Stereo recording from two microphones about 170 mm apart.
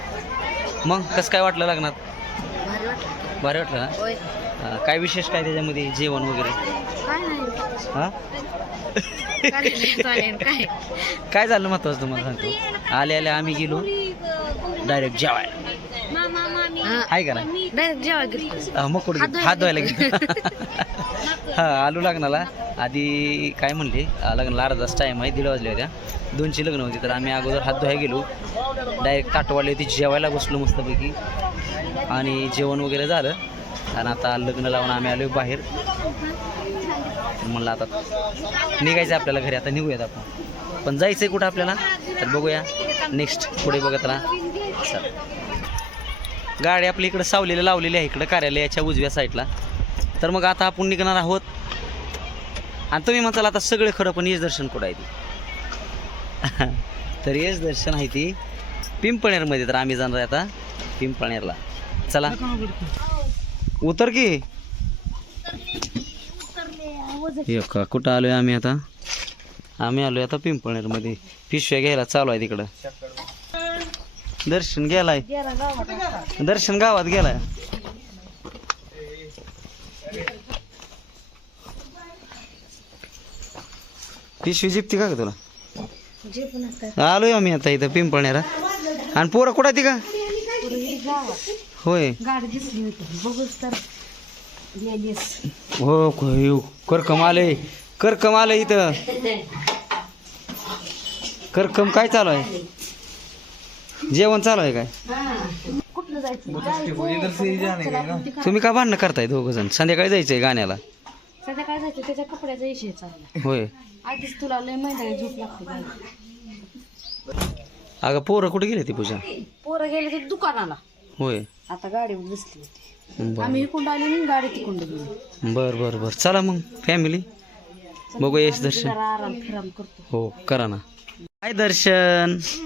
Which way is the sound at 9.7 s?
25° right (ahead or behind).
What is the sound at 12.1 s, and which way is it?
Speech, 25° left (ahead or behind).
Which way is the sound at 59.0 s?
5° right (ahead or behind).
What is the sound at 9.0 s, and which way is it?
Speech, 5° right (ahead or behind).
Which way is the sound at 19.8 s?
20° right (ahead or behind).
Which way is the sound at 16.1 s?
30° left (ahead or behind).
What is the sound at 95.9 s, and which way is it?
Speech, 5° left (ahead or behind).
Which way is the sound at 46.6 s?
Centre (ahead or behind).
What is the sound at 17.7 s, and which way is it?
Speech, 20° right (ahead or behind).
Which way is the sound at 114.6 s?
25° right (ahead or behind).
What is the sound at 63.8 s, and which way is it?
Speech, 5° right (ahead or behind).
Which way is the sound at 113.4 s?
5° right (ahead or behind).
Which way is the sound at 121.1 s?
10° right (ahead or behind).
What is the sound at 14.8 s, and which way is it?
Speech, 5° right (ahead or behind).